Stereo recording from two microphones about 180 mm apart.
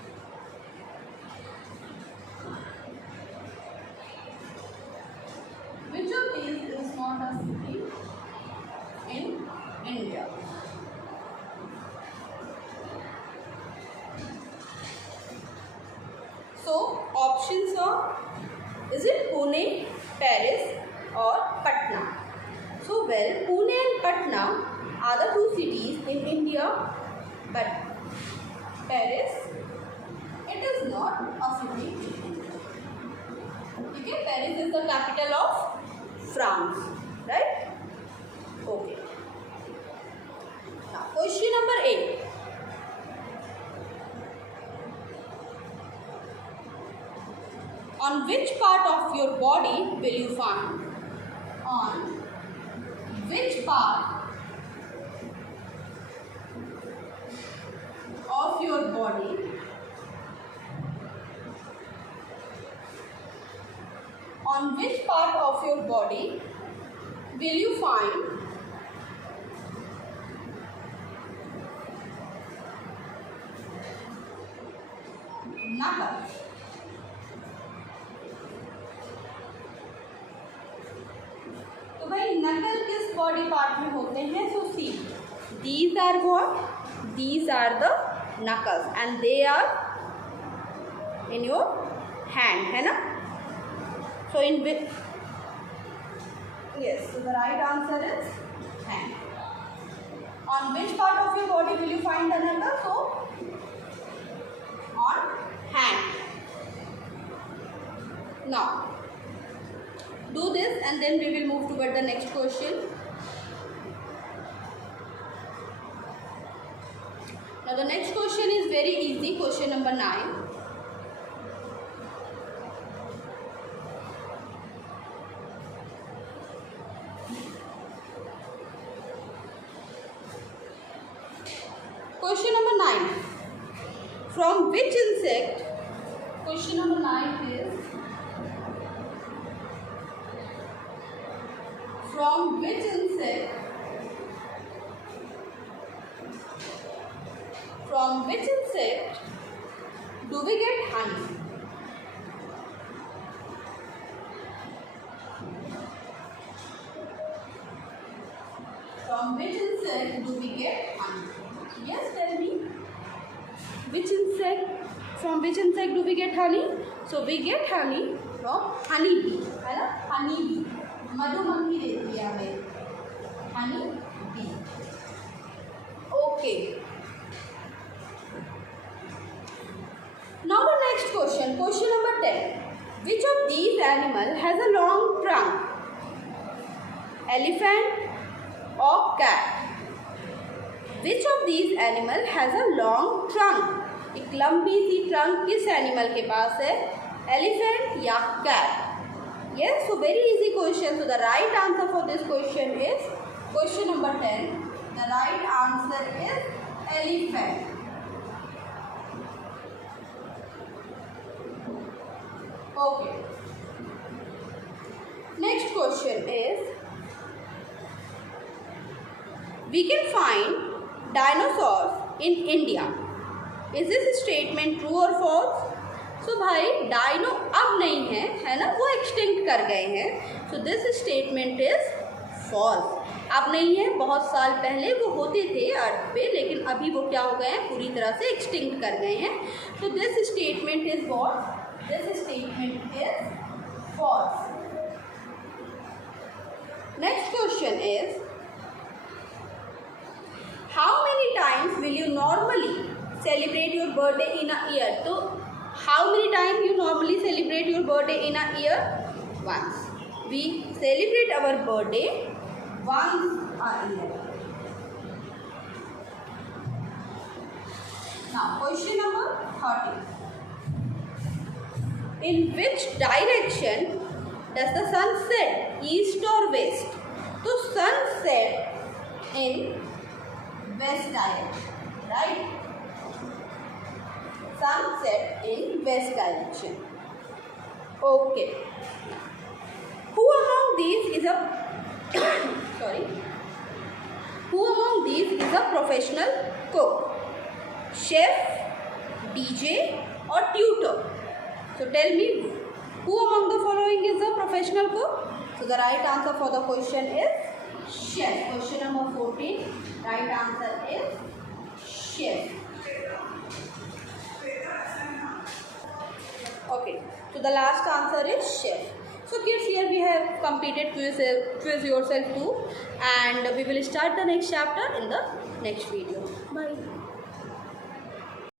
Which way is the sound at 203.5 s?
20° right (ahead or behind).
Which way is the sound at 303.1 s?
5° right (ahead or behind).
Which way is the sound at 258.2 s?
5° left (ahead or behind).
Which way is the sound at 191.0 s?
10° right (ahead or behind).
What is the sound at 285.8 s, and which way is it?
A woman's voice, 15° right (ahead or behind).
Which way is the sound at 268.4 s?
15° right (ahead or behind).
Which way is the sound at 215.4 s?
15° right (ahead or behind).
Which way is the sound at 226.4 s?
5° right (ahead or behind).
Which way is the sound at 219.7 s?
5° right (ahead or behind).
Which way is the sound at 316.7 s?
Centre (ahead or behind).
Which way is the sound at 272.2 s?
5° right (ahead or behind).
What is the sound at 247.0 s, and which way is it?
A woman's voice, 10° right (ahead or behind).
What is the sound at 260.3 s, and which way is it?
A woman's voice, centre (ahead or behind).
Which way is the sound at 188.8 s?
10° right (ahead or behind).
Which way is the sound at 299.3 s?
10° right (ahead or behind).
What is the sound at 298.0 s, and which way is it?
A woman's voice, 5° right (ahead or behind).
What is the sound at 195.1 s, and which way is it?
A woman's voice, 5° right (ahead or behind).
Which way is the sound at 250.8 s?
15° left (ahead or behind).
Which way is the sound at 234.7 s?
5° right (ahead or behind).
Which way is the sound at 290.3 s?
10° left (ahead or behind).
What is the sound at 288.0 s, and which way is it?
A woman's voice, 5° right (ahead or behind).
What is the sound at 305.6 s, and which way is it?
A woman's voice, 20° right (ahead or behind).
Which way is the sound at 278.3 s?
15° right (ahead or behind).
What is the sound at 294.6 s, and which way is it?
A woman's voice, 10° right (ahead or behind).